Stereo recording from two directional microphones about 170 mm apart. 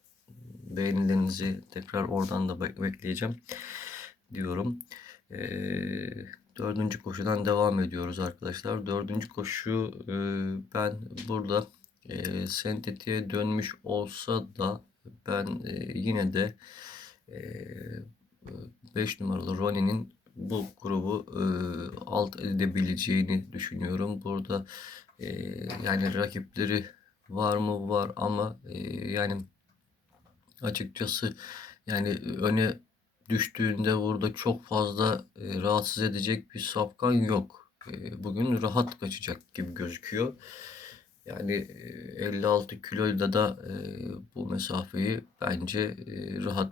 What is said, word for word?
beğenilerinizi tekrar oradan da bekleyeceğim diyorum. Ee, dördüncü koşudan devam ediyoruz arkadaşlar. Dördüncü koşu e, ben burada e, sentetiğe dönmüş olsa da ben e, yine de e, beş numaralı Ronnie'nin bu grubu e, alt edebileceğini düşünüyorum. Burada e, yani rakipleri var mı? Var ama e, yani açıkçası yani öne düştüğünde burada çok fazla e, rahatsız edecek bir safkan yok. E, bugün rahat kaçacak gibi gözüküyor. Yani e, elli altı kiloyla da e, bu mesafeyi bence e, rahat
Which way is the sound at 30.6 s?
25° right (ahead or behind).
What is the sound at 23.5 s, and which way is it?
Speech, 25° right (ahead or behind).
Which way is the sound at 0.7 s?
20° right (ahead or behind).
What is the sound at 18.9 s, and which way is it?
Speech, 25° right (ahead or behind).